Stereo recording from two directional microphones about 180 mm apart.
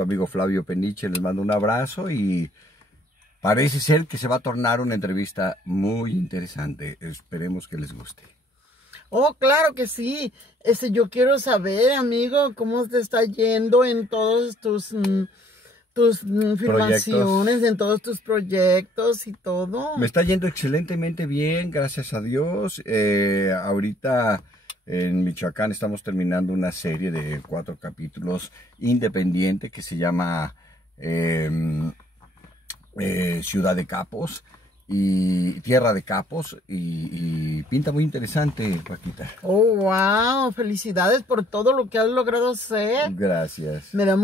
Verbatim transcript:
Amigo Flavio Peniche, les mando un abrazo y parece ser que se va a tornar una entrevista muy interesante. Esperemos que les guste. Oh, claro que sí. Este, yo quiero saber, amigo, cómo te está yendo en todos tus, tus filmaciones, en todos tus proyectos y todo. Me está yendo excelentemente bien, gracias a Dios. Eh, ahorita en Michoacán estamos terminando una serie de cuatro capítulos independiente que se llama eh, eh, Ciudad de Capos y Tierra de Capos y, y pinta muy interesante, Paquita. Oh, wow, felicidades por todo lo que has logrado hacer. Gracias. Me da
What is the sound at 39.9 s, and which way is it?
Speech, 15° right (ahead or behind).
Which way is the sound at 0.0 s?
10° left (ahead or behind).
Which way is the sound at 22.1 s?
15° left (ahead or behind).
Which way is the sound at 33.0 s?
15° left (ahead or behind).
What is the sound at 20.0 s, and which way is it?
Speech, 15° left (ahead or behind).